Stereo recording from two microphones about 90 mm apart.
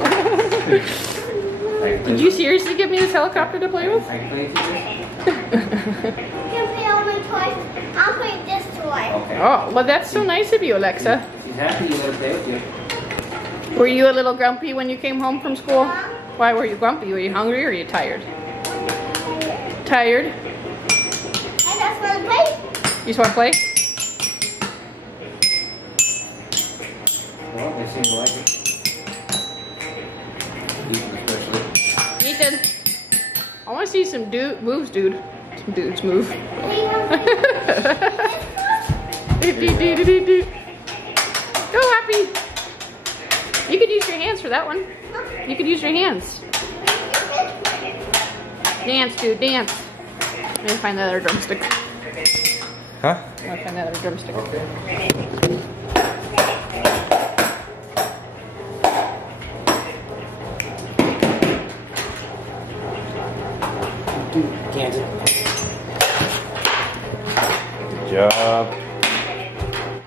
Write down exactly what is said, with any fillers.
Did you seriously give me this helicopter to play with? Can play all my toys. I'll play this toy. Okay. Oh, well that's so nice of you, Alexa. She's happy you let her play with you. Were you a little grumpy when you came home from school? Yeah. Why were you grumpy? Were you hungry or were you tired? Tired? I just want to play. You just want to play? Well, they seem to like it. Ethan especially. Ethan, I want to see some dude moves, dude. Some dudes move. Go, Happy. You could use your hands for that one. You could use your hands. Dance, dude, dance. Let me find the other drumstick. Huh? I'm gonna find the other drumstick. Okay. Dance it. Good job.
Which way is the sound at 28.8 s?
5° right (ahead or behind).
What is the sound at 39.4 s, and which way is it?
Music, 20° left (ahead or behind).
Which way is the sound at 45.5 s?
15° left (ahead or behind).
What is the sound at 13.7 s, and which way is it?
A woman's voice, 5° right (ahead or behind).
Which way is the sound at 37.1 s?
15° left (ahead or behind).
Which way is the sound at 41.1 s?
15° left (ahead or behind).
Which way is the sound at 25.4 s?
10° right (ahead or behind).